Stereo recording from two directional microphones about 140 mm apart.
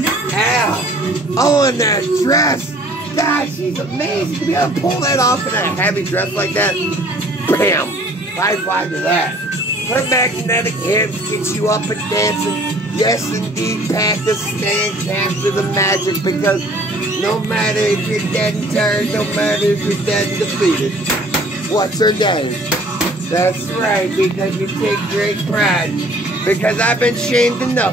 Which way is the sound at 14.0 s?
25° left (ahead or behind).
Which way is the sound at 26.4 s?
10° left (ahead or behind).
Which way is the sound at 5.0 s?
20° left (ahead or behind).